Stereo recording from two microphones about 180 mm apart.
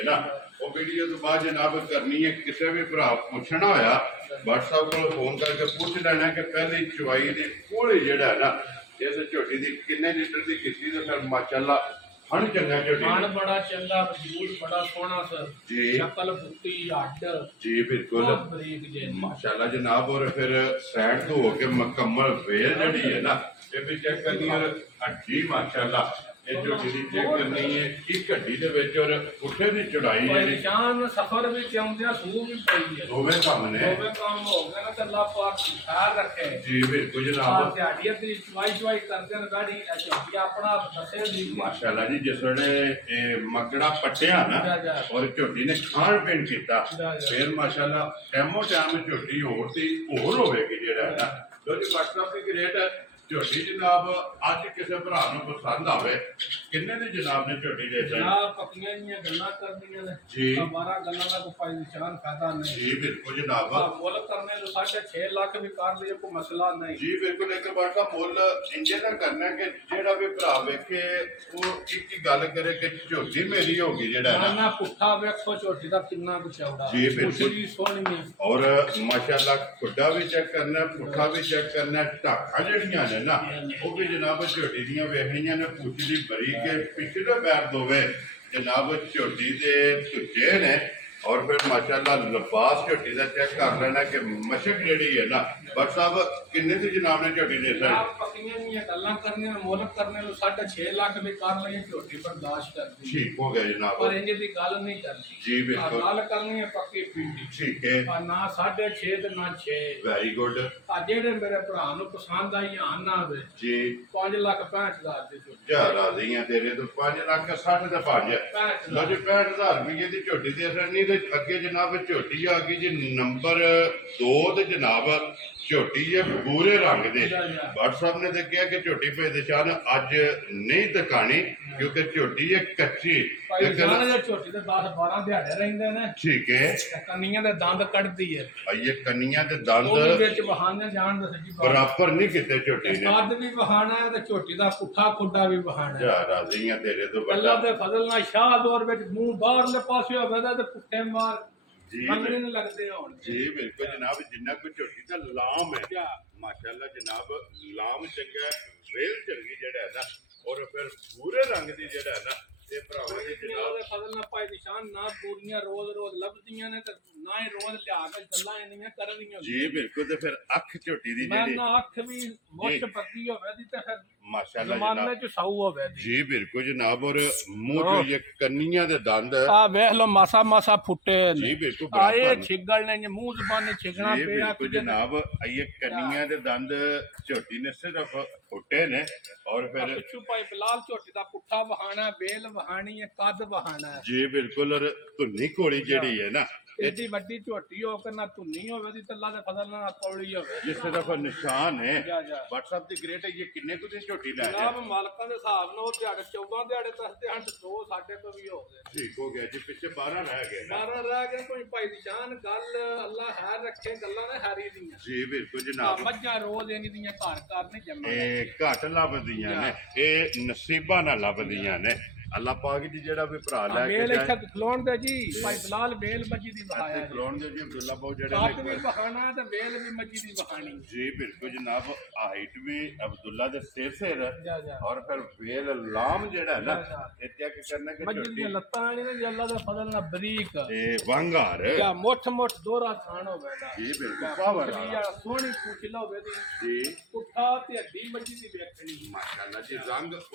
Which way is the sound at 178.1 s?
40° right (ahead or behind).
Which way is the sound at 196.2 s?
50° right (ahead or behind).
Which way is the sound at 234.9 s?
25° right (ahead or behind).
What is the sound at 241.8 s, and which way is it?
A man's voice, 25° right (ahead or behind).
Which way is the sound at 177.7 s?
20° right (ahead or behind).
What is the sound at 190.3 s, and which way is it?
A man's voice, 40° left (ahead or behind).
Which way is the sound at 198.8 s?
35° left (ahead or behind).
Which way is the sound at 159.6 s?
45° right (ahead or behind).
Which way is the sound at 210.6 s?
65° left (ahead or behind).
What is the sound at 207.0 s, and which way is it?
Cutlery, 50° left (ahead or behind).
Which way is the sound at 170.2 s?
60° right (ahead or behind).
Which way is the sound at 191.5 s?
55° left (ahead or behind).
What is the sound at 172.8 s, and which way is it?
A man's voice, 15° right (ahead or behind).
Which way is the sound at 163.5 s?
50° right (ahead or behind).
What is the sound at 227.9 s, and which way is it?
A man's voice, 40° right (ahead or behind).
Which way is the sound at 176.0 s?
65° right (ahead or behind).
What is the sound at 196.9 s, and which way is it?
A man's voice, centre (ahead or behind).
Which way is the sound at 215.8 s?
65° left (ahead or behind).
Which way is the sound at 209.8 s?
40° left (ahead or behind).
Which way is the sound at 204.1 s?
45° left (ahead or behind).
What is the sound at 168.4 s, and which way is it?
A man's voice, 35° right (ahead or behind).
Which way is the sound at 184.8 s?
45° right (ahead or behind).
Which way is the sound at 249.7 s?
20° right (ahead or behind).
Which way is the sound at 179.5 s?
40° right (ahead or behind).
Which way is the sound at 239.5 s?
40° right (ahead or behind).